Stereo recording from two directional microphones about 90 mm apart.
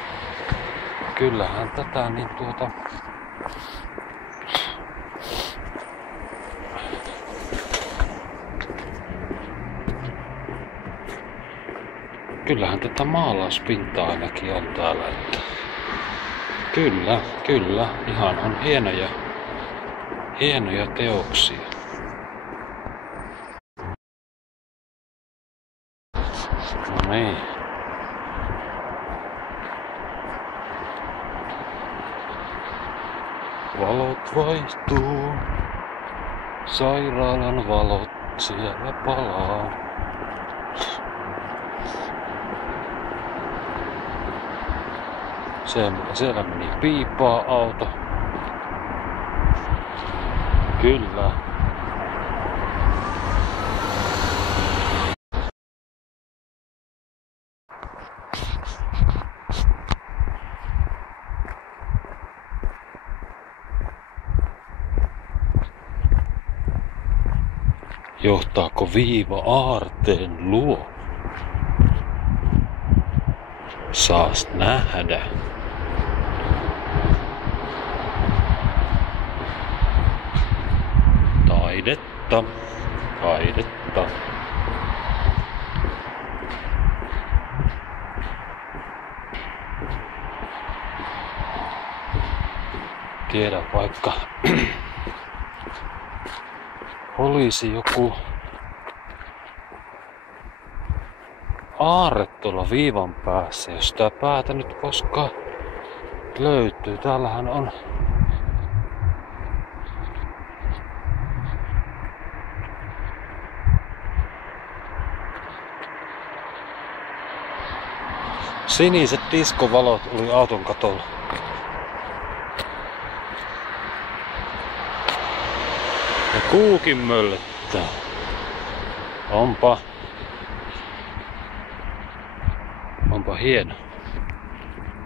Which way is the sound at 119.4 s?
15° right (ahead or behind).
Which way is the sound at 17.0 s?
5° right (ahead or behind).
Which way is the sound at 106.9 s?
10° right (ahead or behind).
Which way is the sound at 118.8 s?
Centre (ahead or behind).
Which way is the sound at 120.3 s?
25° right (ahead or behind).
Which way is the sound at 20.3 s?
10° right (ahead or behind).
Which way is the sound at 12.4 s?
5° right (ahead or behind).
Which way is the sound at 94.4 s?
10° left (ahead or behind).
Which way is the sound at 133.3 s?
Centre (ahead or behind).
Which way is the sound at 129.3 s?
10° right (ahead or behind).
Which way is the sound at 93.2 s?
Centre (ahead or behind).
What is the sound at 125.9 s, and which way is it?
Vehicle, 35° right (ahead or behind).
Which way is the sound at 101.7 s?
5° right (ahead or behind).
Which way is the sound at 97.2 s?
Centre (ahead or behind).